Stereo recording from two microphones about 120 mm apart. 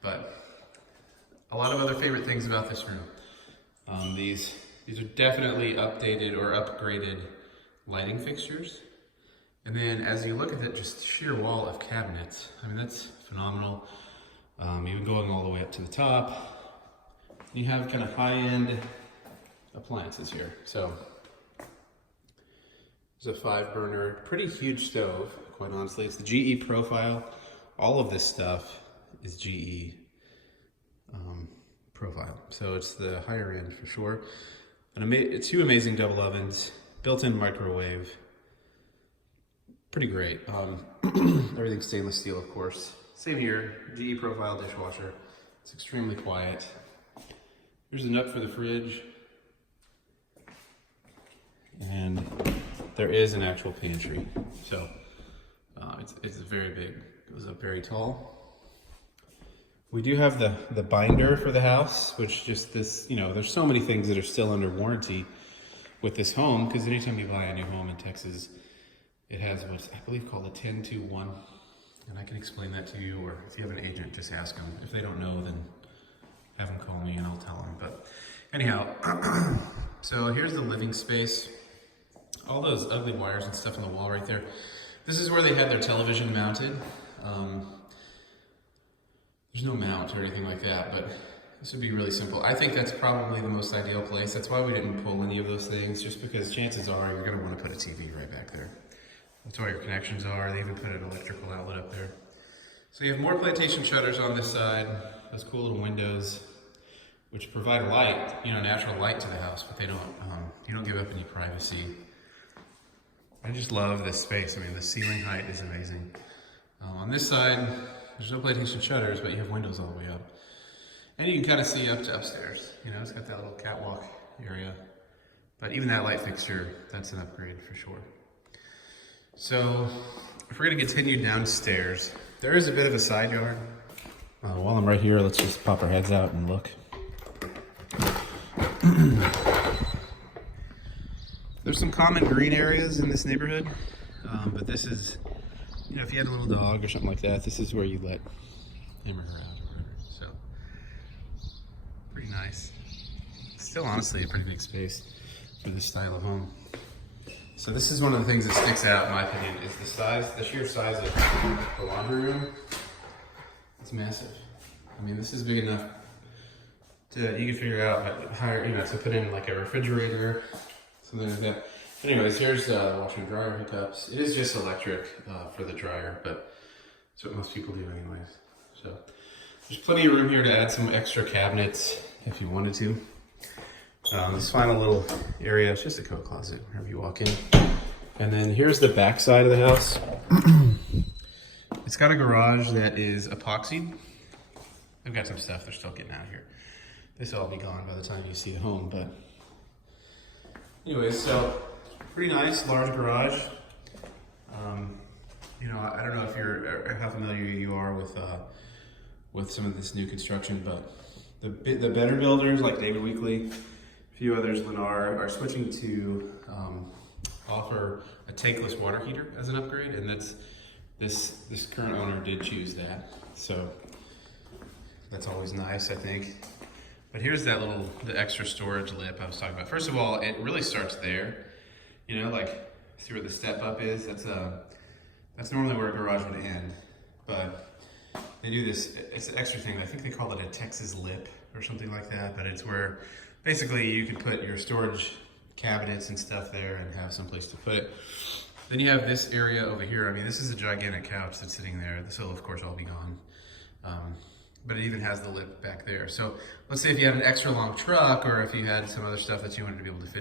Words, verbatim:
But a lot of other favorite things about this room. Um, these, these are definitely updated or upgraded lighting fixtures. And then as you look at it, just sheer wall of cabinets. I mean, that's phenomenal. Um, even going all the way up to the top. You have kind of high-end appliances here. So there's a five burner, pretty huge stove, quite honestly. It's the G E profile. All of this stuff is G E um, profile. So it's the higher end for sure. An ama two amazing double ovens, built-in microwave. Pretty great. Um, everything's stainless steel, of course. Same here, G E profile dishwasher. It's extremely quiet. Here's the nook for the fridge. And there is an actual pantry. So uh, it's, it's very big. It goes up very tall. We do have the, the binder for the house, which just this, you know, there's so many things that are still under warranty with this home, because anytime you buy a new home in Texas, it has what's, I believe, called a ten two one. And I can explain that to you, or if you have an agent, just ask them. If they don't know, then have them call me and I'll tell them. But anyhow, so here's the living space. All those ugly wires and stuff on the wall right there. This is where they had their television mounted. Um, there's no mount or anything like that, but this would be really simple. I think that's probably the most ideal place. That's why we didn't pull any of those things, just because chances are you're gonna wanna put a T V right back there. That's where your connections are. They even put an electrical outlet up there. So you have more plantation shutters on this side, those cool little windows, which provide light, you know, natural light to the house, but they don't, um, you don't give up any privacy. I just love this space. I mean, the ceiling height is amazing. Um, on this side, there's no plantation shutters, but you have windows all the way up. And you can kind of see up to upstairs. You know, it's got that little catwalk area. But even that light fixture, that's an upgrade for sure. So, if we're gonna continue downstairs, there is a bit of a side yard. Uh, while I'm right here, let's just pop our heads out and look. There's some common green areas in this neighborhood, um, but this is, you know, if you had a little dog or something like that, this is where you let him or her out or whatever. So, pretty nice. Still, honestly, a pretty big space for this style of home. So this is one of the things that sticks out, in my opinion, is the size, the sheer size of the laundry room. It's massive. I mean, this is big enough to, you can figure out how, you know, to put in like a refrigerator, something like that. But anyways, here's uh, washer and dryer hookups. It is just electric uh, for the dryer, but that's what most people do anyways. So there's plenty of room here to add some extra cabinets if you wanted to. Um, this final little area, it's just a coat closet whenever you walk in. And then here's the back side of the house. It's got a garage that is epoxied. I've got some stuff they're still getting out here. This will all be gone by the time you see the home, but anyways, so pretty nice, large garage. Um, you know, I don't know if you're, how familiar you are with uh, with some of this new construction, but the the better builders like David Weekley, a few others, Lennar, are switching to um, offer a tankless water heater as an upgrade, and that's this this current owner did choose that, so that's always nice, I think. But here's that little the extra storage lip I was talking about. First of all, it really starts there, you know, like see where the step up is. That's a that's normally where a garage would end, but they do this. It's an extra thing. I think they call it a Texas lip or something like that. But it's where basically you can put your storage cabinets and stuff there and have some place to put it. Then you have this area over here. I mean, this is a gigantic couch that's sitting there. This will, of course, all be gone. Um, but it even has the lip back there. So let's say if you had an extra long truck, or if you had some other stuff that you wanted to be able to fit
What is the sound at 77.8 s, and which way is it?
Speech, 15° left (ahead or behind).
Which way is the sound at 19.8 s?
60° left (ahead or behind).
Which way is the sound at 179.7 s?
80° left.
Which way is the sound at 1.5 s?
25° left (ahead or behind).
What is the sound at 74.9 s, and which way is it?
A man's voice, 60° left (ahead or behind).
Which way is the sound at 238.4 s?
35° left (ahead or behind).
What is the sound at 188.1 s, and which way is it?
Speech, 55° left (ahead or behind).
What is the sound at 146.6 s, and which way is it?
Speech, 70° left (ahead or behind).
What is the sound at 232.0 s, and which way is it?
A man's voice, 15° left (ahead or behind).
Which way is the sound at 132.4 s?
40° left (ahead or behind).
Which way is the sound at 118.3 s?
40° left (ahead or behind).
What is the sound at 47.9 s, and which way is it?
A man's voice, 70° left (ahead or behind).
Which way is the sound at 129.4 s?
35° left (ahead or behind).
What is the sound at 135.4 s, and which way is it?
Speech, 70° left (ahead or behind).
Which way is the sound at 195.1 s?
10° left (ahead or behind).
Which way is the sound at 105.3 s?
80° left.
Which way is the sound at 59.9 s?
50° left (ahead or behind).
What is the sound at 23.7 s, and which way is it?
A man's voice, 35° left (ahead or behind).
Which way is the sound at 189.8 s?
35° left (ahead or behind).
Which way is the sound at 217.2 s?
55° left (ahead or behind).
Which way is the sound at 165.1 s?
50° left (ahead or behind).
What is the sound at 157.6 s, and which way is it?
Speech, 40° left (ahead or behind).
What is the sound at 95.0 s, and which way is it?
A man's voice, 50° left (ahead or behind).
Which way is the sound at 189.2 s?
90° left.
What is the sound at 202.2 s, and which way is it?
A man's voice, 35° left (ahead or behind).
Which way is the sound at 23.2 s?
40° left (ahead or behind).